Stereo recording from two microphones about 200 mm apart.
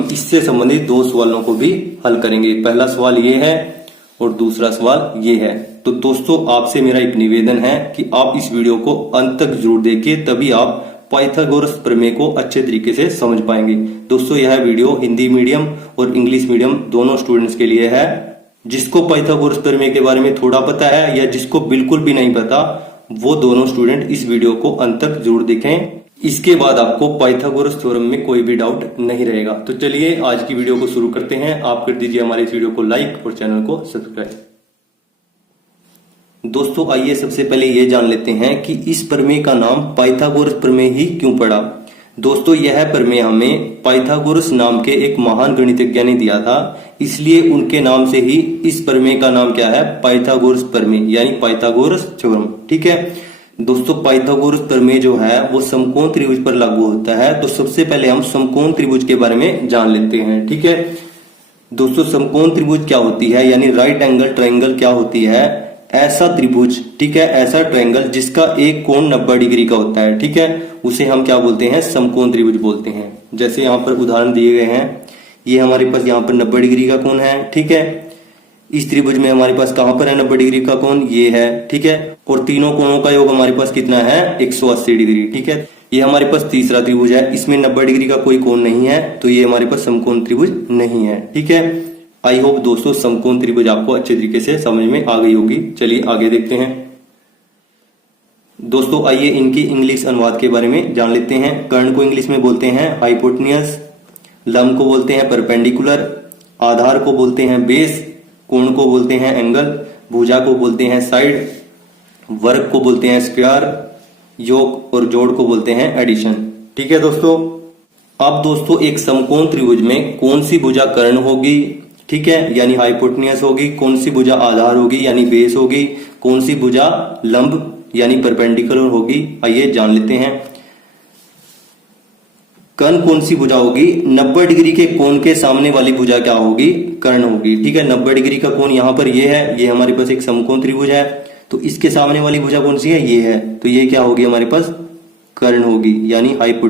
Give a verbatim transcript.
इससे संबंधित दो सवालों को भी हल करेंगे। पहला सवाल ये है और दूसरा सवाल ये है। तो दोस्तों आपसे मेरा एक निवेदन है कि आप इस वीडियो को अंत तक जरूर देखें, तभी आप पाइथागोरस प्रमेय को अच्छे तरीके से समझ पाएंगे। दोस्तों यह वीडियो हिंदी मीडियम और इंग्लिश मीडियम दोनों स्टूडेंट्स के लिए है। जिसको पाइथागोरस प्रमेय के बारे में थोड़ा पता है या जिसको बिल्कुल भी नहीं पता, वो दोनों स्टूडेंट इस वीडियो को अंत तक जरूर देखें। इसके बाद आपको पाइथागोरस थ्योरम में कोई भी डाउट नहीं रहेगा। तो चलिए आज की वीडियो को शुरू करते हैं। आप कर दीजिए हमारे इस वीडियो को लाइक और चैनल को सब्सक्राइब। दोस्तों आइए सबसे पहले ये जान लेते हैं कि इस प्रमेय का नाम पाइथागोरस प्रमेय ही क्यों पड़ा। दोस्तों यह प्रमेय हमें पाइथागोरस नाम के एक महान गणितज्ञ ने दिया था, इसलिए उनके नाम से ही इस प्रमेय का नाम क्या है, पाइथागोरस प्रमेय यानी पाइथागोरस थ्योरम। ठीक है दोस्तों, पाइथागोरस प्रमेय जो है वो समकोण त्रिभुज पर लागू होता है। तो सबसे पहले हम समकोण त्रिभुज के बारे में जान लेते हैं। ठीक है दोस्तों, समकोण त्रिभुज क्या होती है यानी राइट एंगल ट्रायंगल क्या होती है, ऐसा त्रिभुज, ठीक है, ऐसा ट्रायंगल जिसका एक कोण नब्बे डिग्री का होता है। ठीक है, उसे हम क्या बोलते हैं, समकोण त्रिभुज बोलते हैं। जैसे यहाँ पर उदाहरण दिए गए हैं, ये हमारे पास यहाँ पर नब्बे डिग्री का कोण है। ठीक है, इस त्रिभुज में हमारे पास कहां पर है नब्बे डिग्री का कोण, ये है। ठीक है, और तीनों कोणों का योग हमारे पास कितना है, एक सौ अस्सी डिग्री। ठीक है, ये हमारे पास तीसरा त्रिभुज है, इसमें नब्बे डिग्री का कोई कोण नहीं है, तो ये हमारे पास समकोण त्रिभुज नहीं है। ठीक है, आई होप दोस्तों समकोण त्रिभुज आपको अच्छे तरीके से समझ में आ गई होगी। चलिए आगे देखते हैं। दोस्तों आइए इनकी इंग्लिश अनुवाद के बारे में जान लेते हैं। कर्ण को इंग्लिश में बोलते हैं हाइपोटेन्यूज, लंब को बोलते हैं परपेंडिकुलर, आधार को बोलते हैं बेस, कोण को बोलते हैं एंगल, भुजा को बोलते हैं साइड, वर्ग को बोलते हैं स्क्वायर, योग और जोड़ को बोलते हैं एडिशन। ठीक है दोस्तों, अब दोस्तों एक समकोण त्रिभुज में कौन सी भुजा कर्ण होगी, ठीक है, यानी हाइपोटेन्यूज होगी, कौन सी भुजा आधार होगी यानी बेस होगी, कौन सी भुजा लंब यानी परपेंडिकुलर होगी, आइए जान लेते हैं। कर्ण कौन सी भुजा होगी, नब्बे डिग्री के कोण के सामने वाली भुजा क्या होगी, कर्ण होगी। ठीक है, नब्बे डिग्री का कोण यहाँ पर ये है, ये हमारे पास एक समकोण त्रिभुज है, तो इसके सामने वाली भुजा कौन सी है, ये है, तो ये क्या होगी हमारे पास, कर्ण होगी यानी हाइपोटेन्यूज।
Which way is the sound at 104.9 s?
40° right (ahead or behind).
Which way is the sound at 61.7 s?
35° right (ahead or behind).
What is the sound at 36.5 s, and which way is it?
A man's voice, 35° right (ahead or behind).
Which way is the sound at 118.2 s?
40° right (ahead or behind).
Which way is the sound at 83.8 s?
35° right (ahead or behind).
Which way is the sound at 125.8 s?
40° right (ahead or behind).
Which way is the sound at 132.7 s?
45° right (ahead or behind).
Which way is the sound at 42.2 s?
35° right (ahead or behind).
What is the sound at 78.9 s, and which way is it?
A man's voice, 40° right (ahead or behind).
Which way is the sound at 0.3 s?
30° right (ahead or behind).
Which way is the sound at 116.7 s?
25° right (ahead or behind).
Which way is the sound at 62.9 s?
35° right (ahead or behind).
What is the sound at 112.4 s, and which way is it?
A man's voice, 40° right (ahead or behind).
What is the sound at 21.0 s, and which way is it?
A man's voice, 35° right (ahead or behind).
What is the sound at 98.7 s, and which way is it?
Speech, 35° right (ahead or behind).